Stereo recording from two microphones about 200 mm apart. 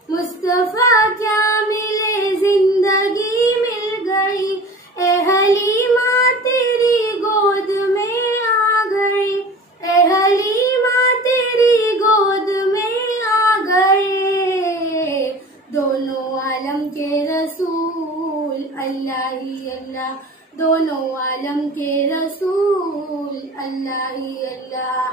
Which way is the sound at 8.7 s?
15° left (ahead or behind).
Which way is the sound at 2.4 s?
15° left (ahead or behind).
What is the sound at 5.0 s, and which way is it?
Child singing, 15° left (ahead or behind).